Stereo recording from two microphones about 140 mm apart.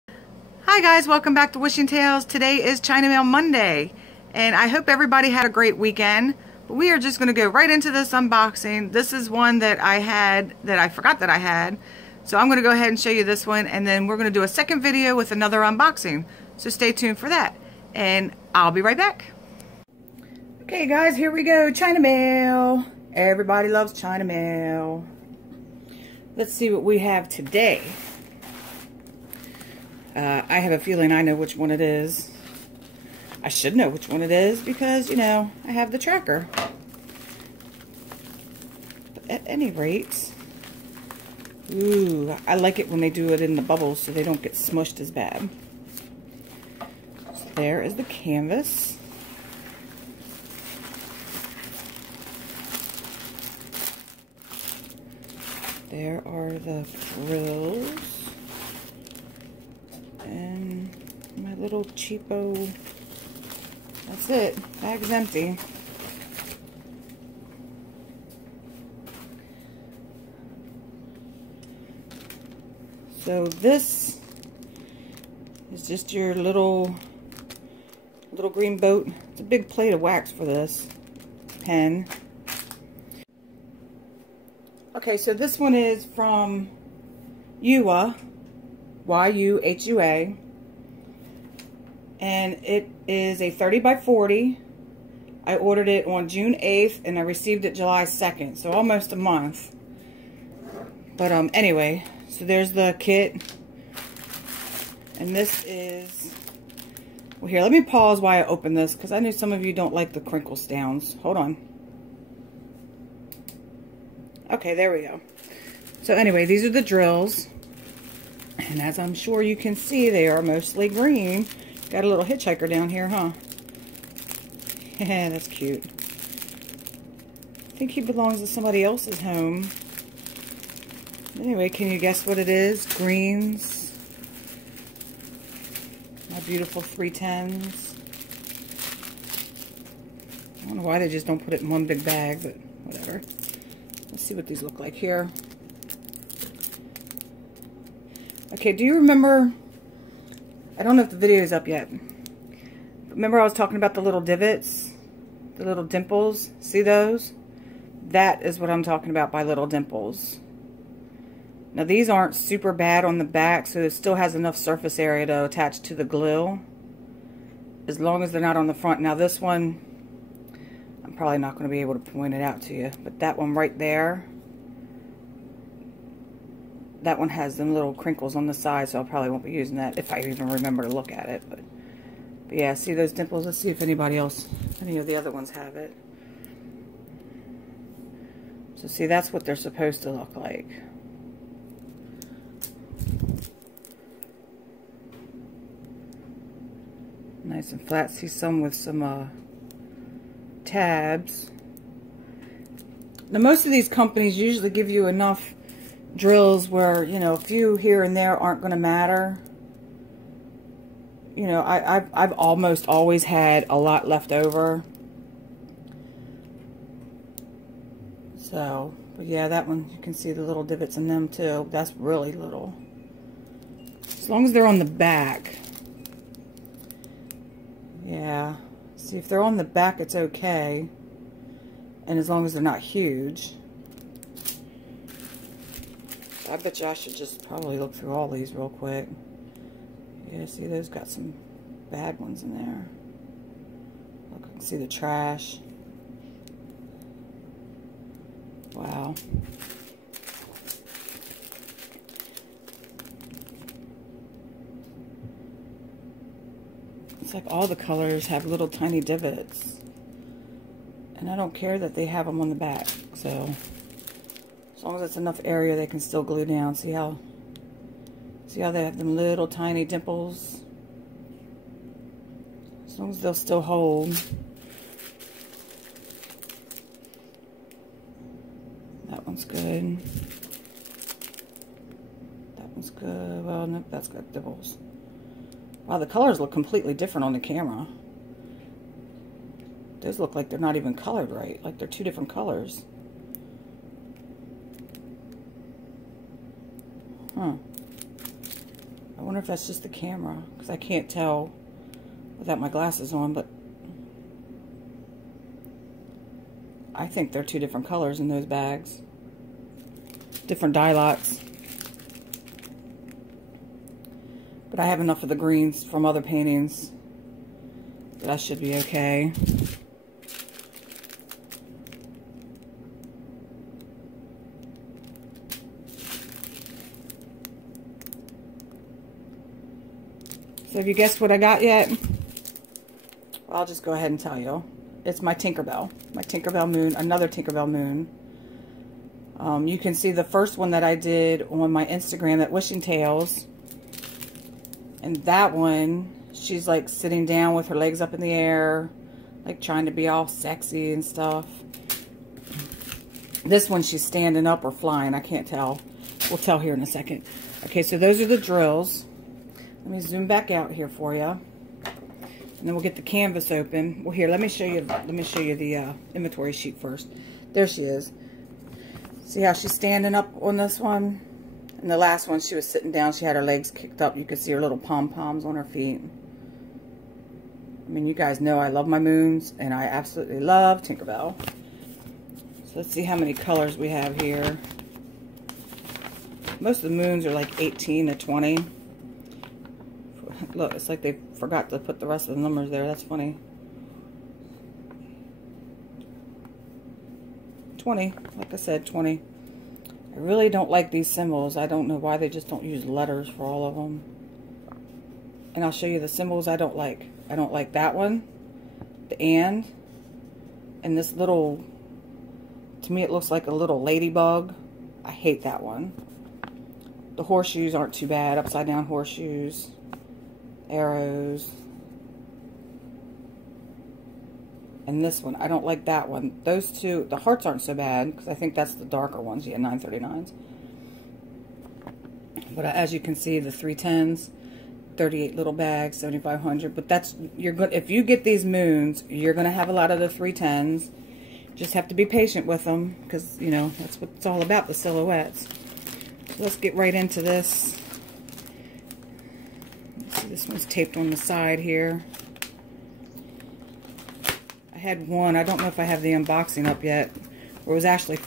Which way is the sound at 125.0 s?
65° right (ahead or behind).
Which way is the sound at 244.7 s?
30° right (ahead or behind).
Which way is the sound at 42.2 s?
60° right (ahead or behind).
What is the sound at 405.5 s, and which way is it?
Speech, 40° right (ahead or behind).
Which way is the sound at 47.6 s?
60° right (ahead or behind).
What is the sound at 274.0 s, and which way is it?
Speech, 30° right (ahead or behind).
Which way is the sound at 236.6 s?
35° right (ahead or behind).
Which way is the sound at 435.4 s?
40° right (ahead or behind).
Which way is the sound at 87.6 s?
55° right (ahead or behind).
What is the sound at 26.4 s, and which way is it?
A woman's voice, 40° right (ahead or behind).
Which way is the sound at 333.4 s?
30° right (ahead or behind).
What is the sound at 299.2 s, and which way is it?
A woman's voice, 30° right (ahead or behind).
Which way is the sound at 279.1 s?
45° right (ahead or behind).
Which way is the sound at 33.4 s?
60° right (ahead or behind).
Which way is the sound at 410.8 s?
40° right (ahead or behind).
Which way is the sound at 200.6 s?
10° right (ahead or behind).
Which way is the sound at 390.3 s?
45° right (ahead or behind).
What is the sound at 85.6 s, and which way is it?
Speech, 60° right (ahead or behind).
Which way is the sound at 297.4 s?
30° right (ahead or behind).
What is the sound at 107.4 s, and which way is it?
Speech, 60° right (ahead or behind).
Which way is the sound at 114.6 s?
75° right (ahead or behind).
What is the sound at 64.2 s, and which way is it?
Speech, 60° right (ahead or behind).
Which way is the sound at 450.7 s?
65° right (ahead or behind).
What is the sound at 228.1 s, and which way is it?
Speech, 30° right (ahead or behind).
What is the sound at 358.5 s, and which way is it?
Speech, 35° right (ahead or behind).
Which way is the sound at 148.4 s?
45° right (ahead or behind).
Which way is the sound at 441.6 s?
55° right (ahead or behind).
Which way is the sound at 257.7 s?
60° right (ahead or behind).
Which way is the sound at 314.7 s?
35° right (ahead or behind).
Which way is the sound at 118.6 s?
70° right (ahead or behind).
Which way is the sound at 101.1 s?
70° right (ahead or behind).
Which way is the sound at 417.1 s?
40° right (ahead or behind).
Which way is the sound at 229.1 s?
25° right (ahead or behind).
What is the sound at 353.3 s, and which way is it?
Speech, 30° right (ahead or behind).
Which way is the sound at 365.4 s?
55° right (ahead or behind).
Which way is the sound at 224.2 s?
60° right (ahead or behind).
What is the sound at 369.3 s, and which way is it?
Speech, 25° right (ahead or behind).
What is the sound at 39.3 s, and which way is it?
Speech, 60° right (ahead or behind).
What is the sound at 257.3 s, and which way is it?
Speech, 40° right (ahead or behind).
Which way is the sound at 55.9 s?
70° right (ahead or behind).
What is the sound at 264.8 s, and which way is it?
Speech, 30° right (ahead or behind).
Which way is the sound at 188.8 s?
10° right (ahead or behind).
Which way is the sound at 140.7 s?
70° right (ahead or behind).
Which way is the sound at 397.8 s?
45° right (ahead or behind).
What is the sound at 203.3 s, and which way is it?
Speech, 45° right (ahead or behind).